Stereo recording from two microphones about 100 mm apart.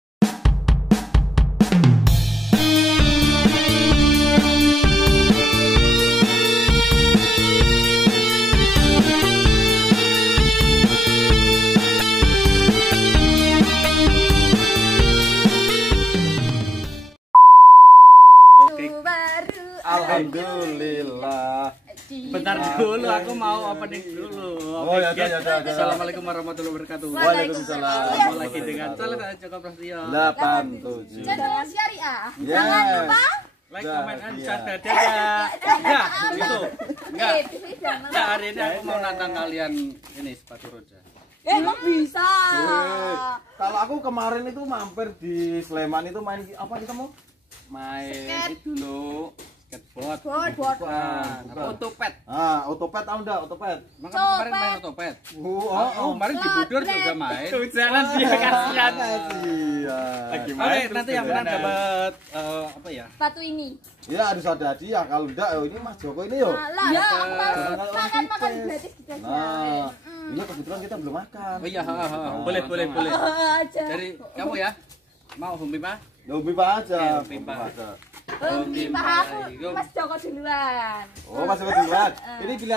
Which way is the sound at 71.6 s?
5° right (ahead or behind).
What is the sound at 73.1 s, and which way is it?
Speech, 50° left (ahead or behind).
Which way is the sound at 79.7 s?
30° left (ahead or behind).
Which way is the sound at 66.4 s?
25° left (ahead or behind).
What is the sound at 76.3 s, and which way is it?
A man's voice, 25° right (ahead or behind).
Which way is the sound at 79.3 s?
Centre (ahead or behind).